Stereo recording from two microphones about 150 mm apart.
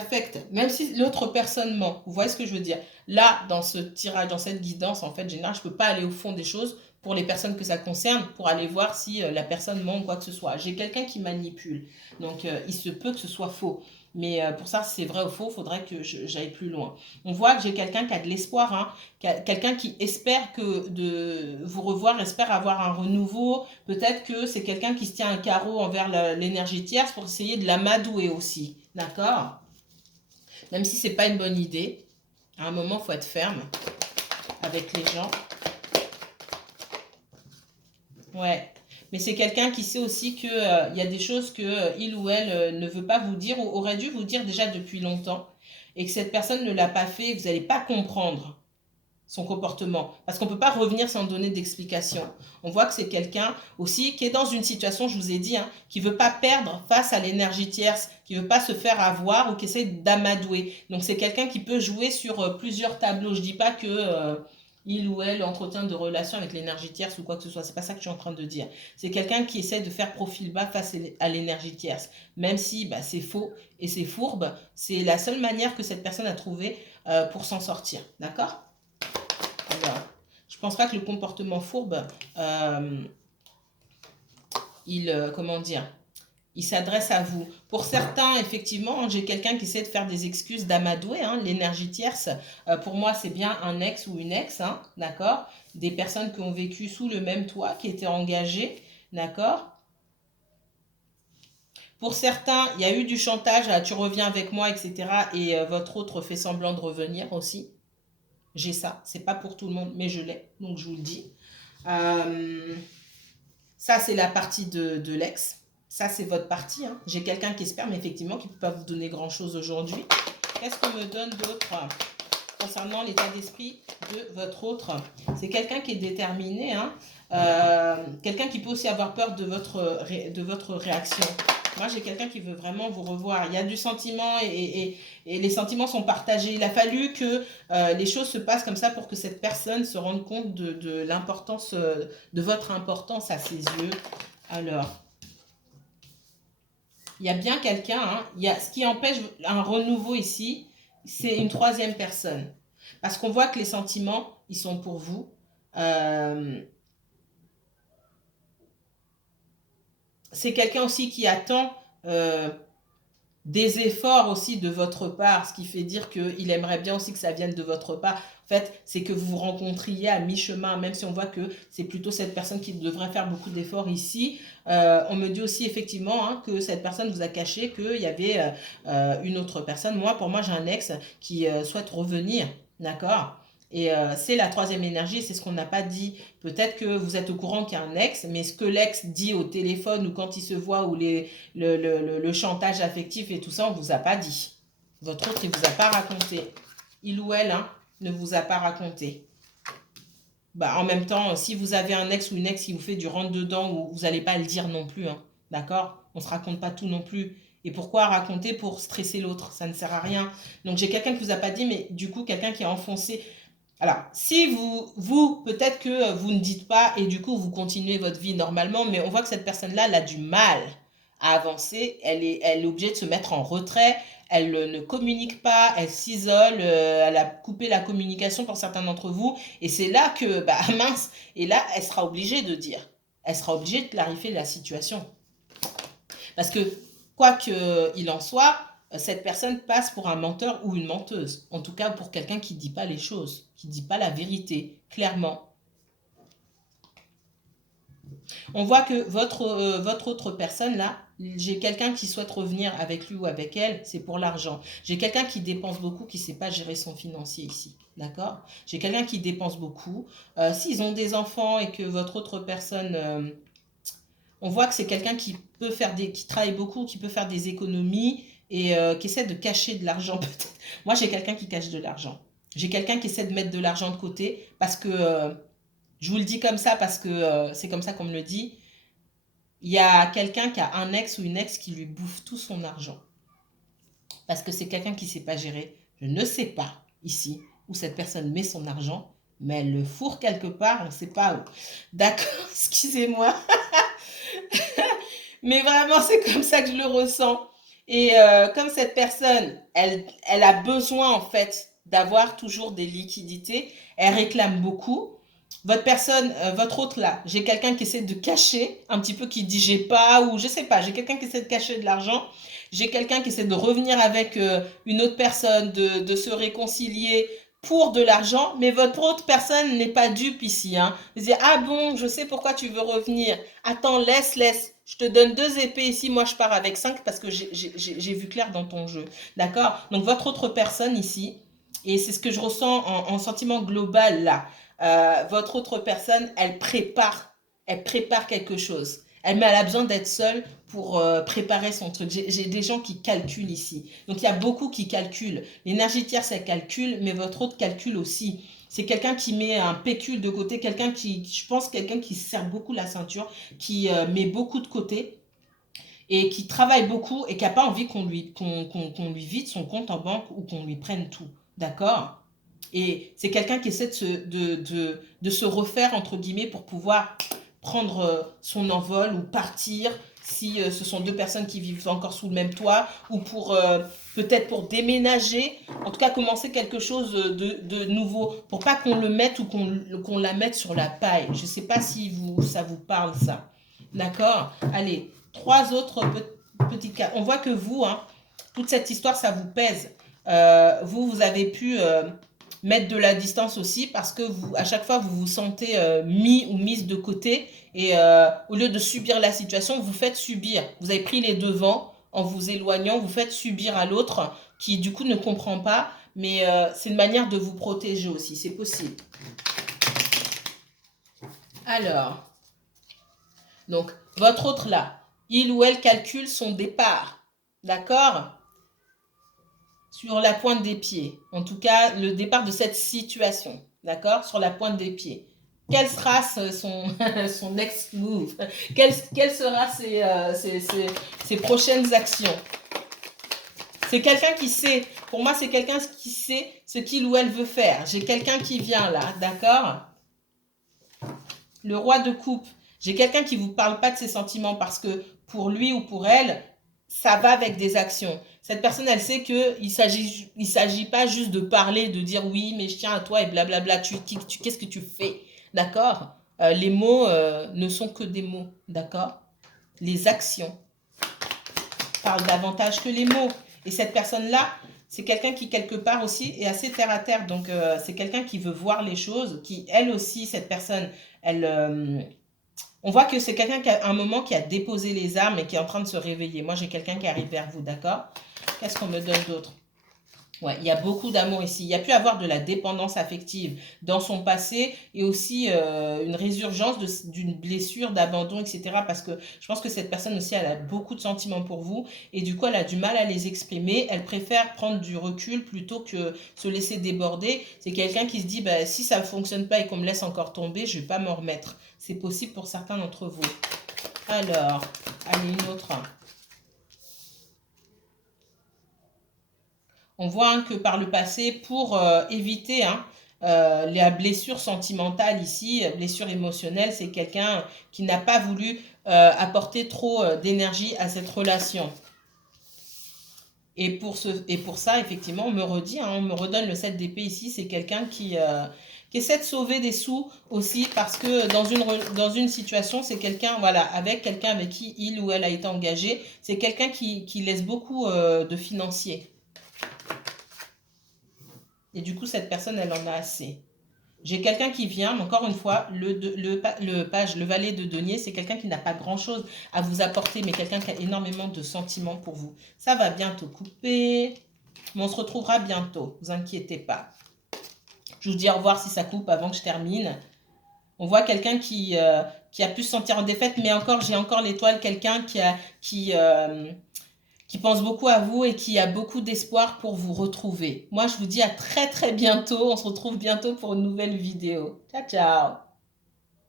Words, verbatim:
affecte, même si l'autre personne ment. Vous voyez ce que je veux dire? Là, dans ce tirage, dans cette guidance, en fait, général, je ne peux pas aller au fond des choses pour les personnes que ça concerne, pour aller voir si euh, la personne ment ou quoi que ce soit. J'ai quelqu'un qui manipule, donc euh, il se peut que ce soit faux. Mais euh, pour ça, si c'est vrai ou faux, il faudrait que j'aille plus loin. On voit que j'ai quelqu'un qui a de l'espoir, hein, quelqu'un qui espère que de vous revoir, espère avoir un renouveau. Peut-être que c'est quelqu'un qui se tient un carreau envers l'énergie tierce pour essayer de l'amadouer aussi. D'accord? Même si ce n'est pas une bonne idée. À un moment, il faut être ferme avec les gens. Ouais. Mais c'est quelqu'un qui sait aussi qu'il euh, y a des choses qu'il euh, ou elle euh, ne veut pas vous dire ou aurait dû vous dire déjà depuis longtemps et que cette personne ne l'a pas fait et que vous n'allez pas comprendre son comportement. Parce qu'on ne peut pas revenir sans donner d'explication. On voit que c'est quelqu'un aussi qui est dans une situation, je vous ai dit, hein, qui ne veut pas perdre face à l'énergie tierce, qui ne veut pas se faire avoir ou qui essaie d'amadouer. Donc c'est quelqu'un qui peut jouer sur euh, plusieurs tableaux. Je ne dis pas que... Euh, il ou elle entretient de relations avec l'énergie tierce ou quoi que ce soit. C'est pas ça que je suis en train de dire. C'est quelqu'un qui essaie de faire profil bas face à l'énergie tierce. Même si bah, c'est faux et c'est fourbe, c'est la seule manière que cette personne a trouvé euh, pour s'en sortir. D'accord? Alors, je pense pas que le comportement fourbe, euh, il, euh, comment dire, il s'adresse à vous. Pour certains, effectivement, j'ai quelqu'un qui essaie de faire des excuses d'amadouer, hein, l'énergie tierce. Euh, pour moi, c'est bien un ex ou une ex, hein, d'accord? Des personnes qui ont vécu sous le même toit, qui étaient engagées, d'accord? Pour certains, il y a eu du chantage, ah, tu reviens avec moi, et cetera. Et euh, votre autre fait semblant de revenir aussi. J'ai ça. C'est pas pour tout le monde, mais je l'ai. Donc, je vous le dis. Euh, ça, c'est la partie de, de l'ex. Ça, c'est votre partie. Hein. J'ai quelqu'un qui espère, mais effectivement, qui ne peut pas vous donner grand-chose aujourd'hui. Qu'est-ce qu'on me donne d'autre concernant l'état d'esprit de votre autre? C'est quelqu'un qui est déterminé. Hein. Euh, quelqu'un qui peut aussi avoir peur de votre, de votre réaction. Moi, j'ai quelqu'un qui veut vraiment vous revoir. Il y a du sentiment et, et, et les sentiments sont partagés. Il a fallu que euh, les choses se passent comme ça pour que cette personne se rende compte de, de l'importance, de votre importance à ses yeux. Alors... il y a bien quelqu'un, hein, il y a, ce qui empêche un renouveau ici, c'est une troisième personne. Parce qu'on voit que les sentiments, ils sont pour vous. Euh, C'est quelqu'un aussi qui attend, heu, des efforts aussi de votre part, ce qui fait dire qu'il aimerait bien aussi que ça vienne de votre part. En fait, c'est que vous vous rencontriez à mi-chemin, même si on voit que c'est plutôt cette personne qui devrait faire beaucoup d'efforts ici. Euh, on me dit aussi effectivement hein, que cette personne vous a caché qu'il y avait euh, une autre personne. Moi, pour moi, j'ai un ex qui euh, souhaite revenir, d'accord ? Et euh, c'est la troisième énergie, c'est ce qu'on n'a pas dit. Peut-être que vous êtes au courant qu'il y a un ex, mais ce que l'ex dit au téléphone ou quand il se voit, ou les, le, le, le, le chantage affectif et tout ça, on ne vous a pas dit. Votre autre, il ne vous a pas raconté. Il ou elle hein, ne vous a pas raconté. Bah, en même temps, si vous avez un ex ou une ex qui vous fait du rentre-dedans, vous n'allez pas le dire non plus. Hein, d'accord ? On ne se raconte pas tout non plus. Et pourquoi raconter pour stresser l'autre? Ça ne sert à rien. Donc, j'ai quelqu'un qui ne vous a pas dit, mais du coup, quelqu'un qui a enfoncé... Alors, si vous, vous peut-être que vous ne dites pas et du coup, vous continuez votre vie normalement, mais on voit que cette personne-là, elle a du mal à avancer. Elle est, elle est obligée de se mettre en retrait. Elle ne communique pas, elle s'isole, euh, elle a coupé la communication pour certains d'entre vous. Et c'est là que, bah mince, et là, elle sera obligée de dire. Elle sera obligée de clarifier la situation. Parce que, quoi qu'il en soit, cette personne passe pour un menteur ou une menteuse. En tout cas, pour quelqu'un qui ne dit pas les choses, qui ne dit pas la vérité, clairement. On voit que votre, euh, votre autre personne, là, j'ai quelqu'un qui souhaite revenir avec lui ou avec elle, c'est pour l'argent. J'ai quelqu'un qui dépense beaucoup, qui ne sait pas gérer son financier ici. D'accord ? J'ai quelqu'un qui dépense beaucoup. Euh, s'ils ont des enfants et que votre autre personne... Euh, on voit que c'est quelqu'un qui peut faire des, qui travaille beaucoup, qui peut faire des économies, et euh, qui essaie de cacher de l'argent peut-être. Moi, j'ai quelqu'un qui cache de l'argent. J'ai quelqu'un qui essaie de mettre de l'argent de côté parce que, euh, je vous le dis comme ça parce que euh, c'est comme ça qu'on me le dit, il y a quelqu'un qui a un ex ou une ex qui lui bouffe tout son argent. Parce que c'est quelqu'un qui ne sait pas gérer. Je ne sais pas ici où cette personne met son argent, mais elle le fourre quelque part, on ne sait pas où. D'accord, excusez-moi. Mais vraiment, c'est comme ça que je le ressens. Et euh, comme cette personne, elle, elle a besoin en fait d'avoir toujours des liquidités, elle réclame beaucoup. Votre personne, heu, votre hôte là, j'ai quelqu'un qui essaie de cacher un petit peu, qui dit: «J'ai pas» ou je sais pas, j'ai quelqu'un qui essaie de cacher de l'argent, j'ai quelqu'un qui essaie de revenir avec, heu, une autre personne, de de se réconcilier pour de l'argent, mais votre autre personne n'est pas dupe ici, hein. Vous dites: «Ah bon, je sais pourquoi tu veux revenir. Attends, laisse, laisse, je te donne deux épées ici, moi je pars avec cinq parce que j'ai j'ai j'ai j'ai vu clair dans ton jeu». D'accord? Donc votre autre personne ici, et c'est ce que je ressens en en sentiment global là, heu, votre autre personne, elle prépare, elle prépare quelque chose. Elle mais elle a besoin d'être seule pour, heu, préparer son truc. J'ai j'ai des gens qui calculent ici. Donc il y a beaucoup qui calculent. L'énergie tierce, elle calcule, mais votre autre calcule aussi. C'est quelqu'un qui met un pécule de côté, quelqu'un qui, je pense, quelqu'un qui se serre beaucoup la ceinture, qui euh, met beaucoup de côté et qui travaille beaucoup et qui n'a pas envie qu'on lui, qu'on, qu'on, qu'on lui vide son compte en banque ou qu'on lui prenne tout. D'accord? Et c'est quelqu'un qui essaie de se, de, de, de se refaire, entre guillemets, pour pouvoir prendre son envol ou partir si euh, ce sont deux personnes qui vivent encore sous le même toit, ou pour euh, peut-être pour déménager, en tout cas commencer quelque chose de, de nouveau, pour pas qu'on le mette ou qu'on qu'on la mette sur la paille. Je sais pas si vous, ça vous parle ça. D'accord? Allez, trois autres pe petites cartes. On voit que vous, hein, toute cette histoire, ça vous pèse. Euh, vous, vous avez pu euh, mettre de la distance aussi parce que vous, à chaque fois, vous vous sentez euh, mis ou mise de côté. Et euh, au lieu de subir la situation, vous faites subir. Vous avez pris les devants en vous éloignant, vous faites subir à l'autre qui du coup ne comprend pas. Mais euh, c'est une manière de vous protéger aussi, c'est possible. Alors, donc votre autre là, il ou elle calcule son départ, d'accord? Sur la pointe des pieds. En tout cas, le départ de cette situation, d'accord? Sur la pointe des pieds. Quel sera son, son next move? Quelles quelle sera ses, euh, ses, ses, ses prochaines actions? C'est quelqu'un qui sait, pour moi c'est quelqu'un qui sait ce qu'il ou elle veut faire. J'ai quelqu'un qui vient là, d'accord? Le roi de coupe. J'ai quelqu'un qui ne vous parle pas de ses sentiments parce que pour lui ou pour elle, ça va avec des actions. Cette personne, elle sait qu'il ne s'agit il s'agit pas juste de parler, de dire oui, mais je tiens à toi et blablabla. Tu, tu, qu'est-ce que tu fais? D'accord? euh, Les mots euh, ne sont que des mots. D'accord? Les actions parlent davantage que les mots. Et cette personne-là, c'est quelqu'un qui, quelque part aussi, est assez terre à terre. Donc, euh, c'est quelqu'un qui veut voir les choses, qui, elle aussi, cette personne, elle... Euh, on voit que c'est quelqu'un qui a un moment qui a déposé les armes et qui est en train de se réveiller. Moi, j'ai quelqu'un qui arrive vers vous, d'accord? Qu'est-ce qu'on me donne d'autre? Ouais, il y a beaucoup d'amour ici. Il y a pu avoir de la dépendance affective dans son passé et aussi euh, une résurgence d'une blessure, d'abandon, et cetera. Parce que je pense que cette personne aussi, elle a beaucoup de sentiments pour vous et du coup, elle a du mal à les exprimer. Elle préfère prendre du recul plutôt que se laisser déborder. C'est quelqu'un qui se dit, bah, si ça ne fonctionne pas et qu'on me laisse encore tomber, je ne vais pas m'en remettre. C'est possible pour certains d'entre vous. Alors, allez, une autre. On voit hein, que par le passé, pour euh, éviter hein, euh, la blessure sentimentale ici, blessure émotionnelle, c'est quelqu'un qui n'a pas voulu euh, apporter trop euh, d'énergie à cette relation. Et pour, ce, et pour ça, effectivement, on me redit, hein, on me redonne le sept d'épée ici, c'est quelqu'un qui, euh, qui essaie de sauver des sous aussi, parce que dans une, dans une situation, c'est quelqu'un, voilà, avec quelqu'un avec qui il ou elle a été engagé, c'est quelqu'un qui, qui laisse beaucoup euh, de financier. Et du coup, cette personne, elle en a assez. J'ai quelqu'un qui vient, mais encore une fois, le, le, le page, le valet de denier, c'est quelqu'un qui n'a pas grand-chose à vous apporter, mais quelqu'un qui a énormément de sentiments pour vous. Ça va bientôt couper, mais on se retrouvera bientôt, ne vous inquiétez pas. Je vous dis au revoir si ça coupe avant que je termine. On voit quelqu'un qui, euh, qui a pu se sentir en défaite, mais encore, j'ai encore l'étoile, quelqu'un qui a... Qui, euh, qui pense beaucoup à vous et qui a beaucoup d'espoir pour vous retrouver. Moi, je vous dis à très très bientôt. On se retrouve bientôt pour une nouvelle vidéo. Ciao, ciao!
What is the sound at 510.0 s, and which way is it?
Speech, 45° right (ahead or behind).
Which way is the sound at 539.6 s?
15° right (ahead or behind).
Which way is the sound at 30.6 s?
60° right (ahead or behind).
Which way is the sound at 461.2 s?
15° right (ahead or behind).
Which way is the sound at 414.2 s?
45° right (ahead or behind).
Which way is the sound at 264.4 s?
55° right (ahead or behind).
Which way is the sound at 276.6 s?
50° right (ahead or behind).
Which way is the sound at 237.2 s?
50° right (ahead or behind).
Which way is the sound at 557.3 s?
20° right (ahead or behind).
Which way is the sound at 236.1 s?
60° right (ahead or behind).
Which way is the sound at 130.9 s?
30° right (ahead or behind).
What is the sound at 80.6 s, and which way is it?
Speech, 55° right (ahead or behind).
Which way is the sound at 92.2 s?
55° right (ahead or behind).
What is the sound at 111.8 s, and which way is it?
A woman's voice, 65° right (ahead or behind).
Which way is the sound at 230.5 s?
50° right (ahead or behind).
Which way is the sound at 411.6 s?
65° right (ahead or behind).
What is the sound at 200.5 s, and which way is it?
Speech, 55° right (ahead or behind).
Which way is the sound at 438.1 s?
50° right (ahead or behind).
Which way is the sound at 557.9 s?
45° right (ahead or behind).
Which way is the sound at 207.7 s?
50° right (ahead or behind).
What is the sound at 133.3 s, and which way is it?
Speech, 50° right (ahead or behind).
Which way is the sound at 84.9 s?
50° right (ahead or behind).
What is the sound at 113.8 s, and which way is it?
A woman's voice, 60° right (ahead or behind).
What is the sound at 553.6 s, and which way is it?
Speech, 45° right (ahead or behind).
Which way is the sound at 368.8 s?
55° right (ahead or behind).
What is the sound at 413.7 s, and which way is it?
Speech, 65° right (ahead or behind).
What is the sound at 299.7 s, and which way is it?
Speech, 55° right (ahead or behind).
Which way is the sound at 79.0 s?
30° right (ahead or behind).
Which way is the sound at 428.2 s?
55° right (ahead or behind).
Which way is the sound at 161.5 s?
55° right (ahead or behind).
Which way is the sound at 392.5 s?
50° right (ahead or behind).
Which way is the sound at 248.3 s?
55° right (ahead or behind).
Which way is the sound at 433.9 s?
50° right (ahead or behind).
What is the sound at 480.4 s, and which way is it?
Speech, 45° right (ahead or behind).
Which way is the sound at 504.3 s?
20° right (ahead or behind).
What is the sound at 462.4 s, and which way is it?
Speech, 45° right (ahead or behind).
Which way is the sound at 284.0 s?
50° right (ahead or behind).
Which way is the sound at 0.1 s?
50° right (ahead or behind).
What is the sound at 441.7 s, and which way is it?
A woman's voice, 45° right (ahead or behind).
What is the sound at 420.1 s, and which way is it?
A woman's voice, 45° right (ahead or behind).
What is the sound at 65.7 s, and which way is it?
Speech, 45° right (ahead or behind).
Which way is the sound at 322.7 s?
50° right (ahead or behind).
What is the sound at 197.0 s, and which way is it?
Speech, 60° right (ahead or behind).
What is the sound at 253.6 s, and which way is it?
Speech, 55° right (ahead or behind).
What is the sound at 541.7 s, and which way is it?
Speech, 45° right (ahead or behind).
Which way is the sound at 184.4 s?
60° right (ahead or behind).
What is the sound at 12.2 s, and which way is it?
Speech, 45° right (ahead or behind).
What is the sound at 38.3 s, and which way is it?
Speech, 50° right (ahead or behind).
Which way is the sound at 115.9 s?
55° right (ahead or behind).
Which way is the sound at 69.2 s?
50° right (ahead or behind).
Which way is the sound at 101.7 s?
45° right (ahead or behind).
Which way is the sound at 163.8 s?
55° right (ahead or behind).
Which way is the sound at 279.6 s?
50° right (ahead or behind).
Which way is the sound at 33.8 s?
30° right (ahead or behind).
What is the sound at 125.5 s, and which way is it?
Speech, 50° right (ahead or behind).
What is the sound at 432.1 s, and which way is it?
Crumpling, 15° right (ahead or behind).